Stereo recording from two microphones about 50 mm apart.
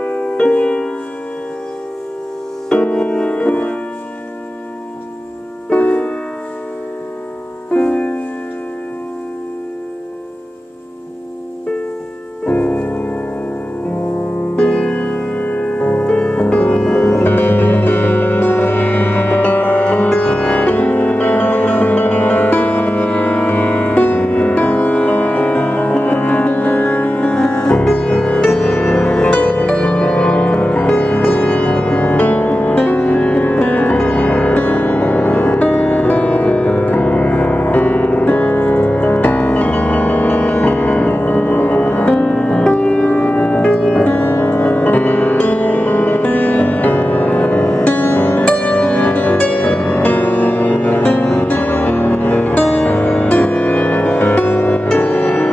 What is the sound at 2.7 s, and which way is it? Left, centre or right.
Music, left.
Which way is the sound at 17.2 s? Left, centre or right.
Left.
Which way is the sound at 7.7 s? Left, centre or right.
Centre.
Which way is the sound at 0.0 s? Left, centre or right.
Left.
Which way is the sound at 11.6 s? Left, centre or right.
Centre.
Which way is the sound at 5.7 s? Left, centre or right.
Left.